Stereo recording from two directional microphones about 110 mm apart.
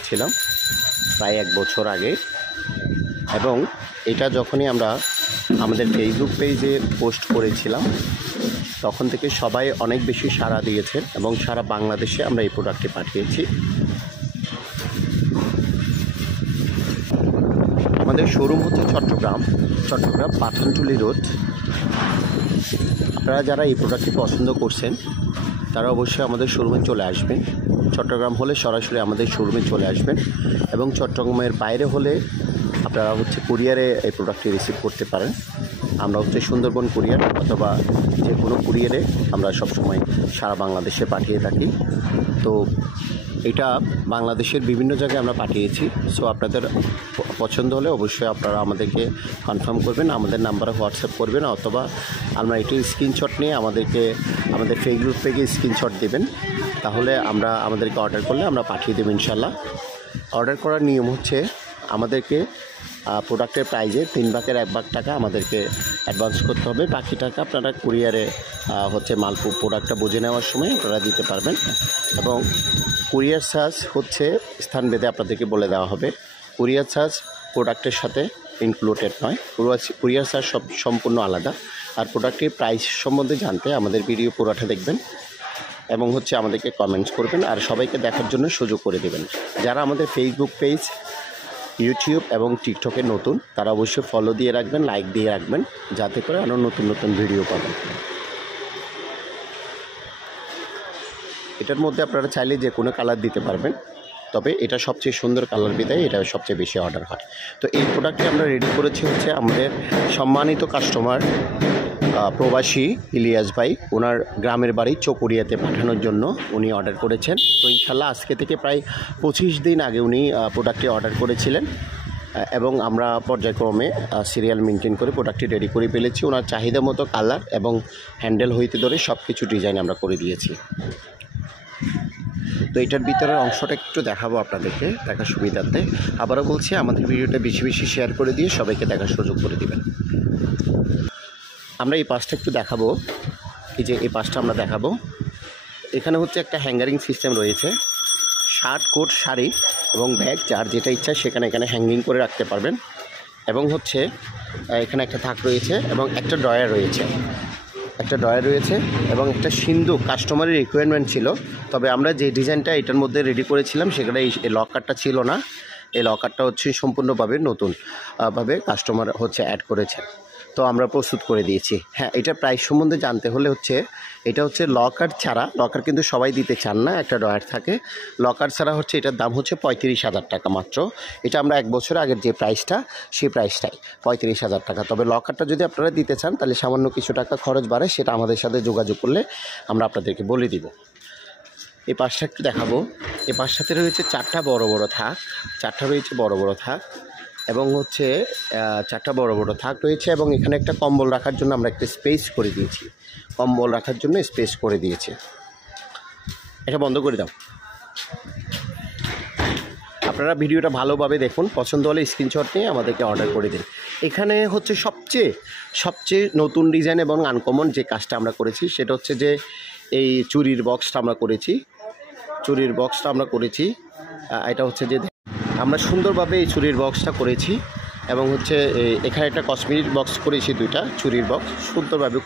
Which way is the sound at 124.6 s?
30° right (ahead or behind).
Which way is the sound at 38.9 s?
20° right (ahead or behind).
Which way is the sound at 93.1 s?
15° right (ahead or behind).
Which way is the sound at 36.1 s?
15° right (ahead or behind).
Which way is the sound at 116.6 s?
55° right (ahead or behind).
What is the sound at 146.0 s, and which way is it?
Speech, 15° right (ahead or behind).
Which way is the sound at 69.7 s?
45° right (ahead or behind).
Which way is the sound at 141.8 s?
15° right (ahead or behind).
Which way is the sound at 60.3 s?
40° right (ahead or behind).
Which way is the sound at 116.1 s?
40° right (ahead or behind).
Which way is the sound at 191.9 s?
10° right (ahead or behind).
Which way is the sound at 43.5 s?
55° right (ahead or behind).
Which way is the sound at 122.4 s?
25° right (ahead or behind).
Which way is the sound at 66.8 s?
60° right (ahead or behind).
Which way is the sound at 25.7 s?
50° right (ahead or behind).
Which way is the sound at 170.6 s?
20° left (ahead or behind).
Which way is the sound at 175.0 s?
5° left (ahead or behind).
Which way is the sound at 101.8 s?
30° right (ahead or behind).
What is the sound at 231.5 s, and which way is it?
Speech, 20° right (ahead or behind).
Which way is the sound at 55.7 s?
35° right (ahead or behind).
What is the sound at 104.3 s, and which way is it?
A man's voice, centre (ahead or behind).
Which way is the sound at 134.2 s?
30° right (ahead or behind).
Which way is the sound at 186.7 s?
35° left (ahead or behind).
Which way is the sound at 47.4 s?
50° right (ahead or behind).